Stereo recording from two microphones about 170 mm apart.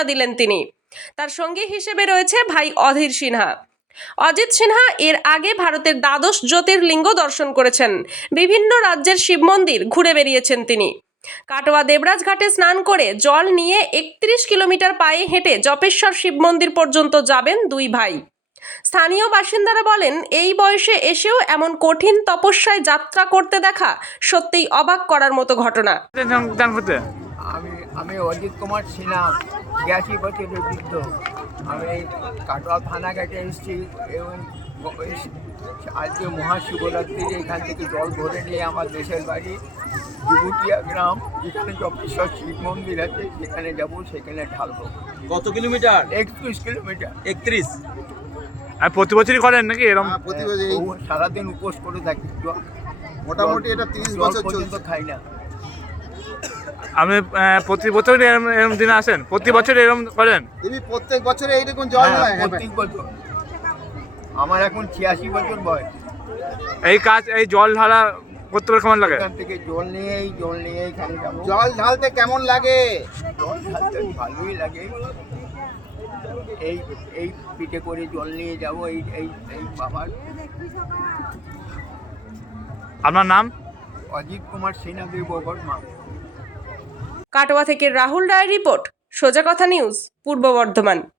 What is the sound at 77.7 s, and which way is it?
Speech, 15° right (ahead or behind).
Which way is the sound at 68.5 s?
5° right (ahead or behind).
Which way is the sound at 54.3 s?
20° right (ahead or behind).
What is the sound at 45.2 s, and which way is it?
Speech, 40° right (ahead or behind).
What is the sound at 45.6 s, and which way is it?
Speech, 40° right (ahead or behind).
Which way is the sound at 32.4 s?
10° right (ahead or behind).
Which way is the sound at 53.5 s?
20° left (ahead or behind).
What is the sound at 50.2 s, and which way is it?
Speech, 20° right (ahead or behind).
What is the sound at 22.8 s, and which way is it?
A woman's voice, 10° right (ahead or behind).